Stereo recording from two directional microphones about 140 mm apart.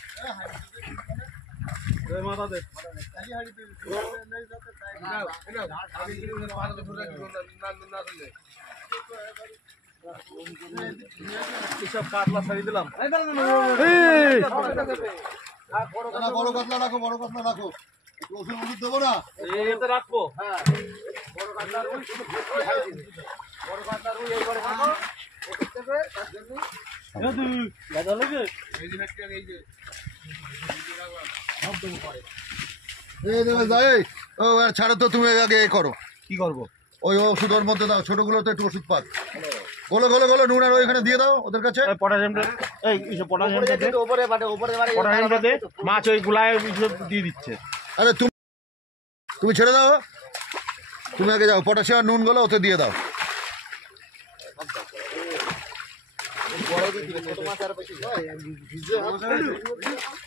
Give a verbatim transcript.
माता दे खाली हाड़ी पे नहीं जाता ना ना आगे गिर में पार तो पूरा ना ना चले ये सब काटला सही दिलाम ए ना बड़ काटला রাখো বড় কাটলা রাখো ওষুধ ওষুধ দেব না এতে রাখবো হ্যাঁ বড় কাটলার ওই শুধু হাড়ি দিবে বড় কাটলার ওই এই করে রাখো করতে হবে তার জন্য দাদু দাদা লাগে এই যে একটা এই যে সব দেব পরে এই দেবে যাই ও আর ছাড়ো তো তুমি আগে করো কি করব ওই ওষুধের মধ্যে দাও ছোটগুলোতে একটু ওষুধ পাক গলো গলো গলো নুন আর ওইখানে দিয়ে দাও ওদের কাছে পটাশিয়ামটা এই ইসে পটাশিয়ামটা দে উপরে বাটে উপরে বাড়ি পটাশিয়ামটা দে মাছ ওই গুলায় দিয়ে দিচ্ছে আরে তুমি তুমি ছেড়ে দাও তুমি আগে যাও পটাশিয়াম নুন গুলো ওতে দিয়ে দাও বড় দিকে ছোট মাছ আর বেশি ভিজে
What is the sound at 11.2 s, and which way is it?
Speech, 25° right (ahead or behind).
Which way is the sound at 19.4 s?
Centre (ahead or behind).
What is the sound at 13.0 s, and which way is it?
A man's voice, 45° left (ahead or behind).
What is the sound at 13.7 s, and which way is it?
Speech, 10° right (ahead or behind).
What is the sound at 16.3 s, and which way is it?
A man's voice, 50° left (ahead or behind).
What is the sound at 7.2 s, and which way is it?
Speech, centre (ahead or behind).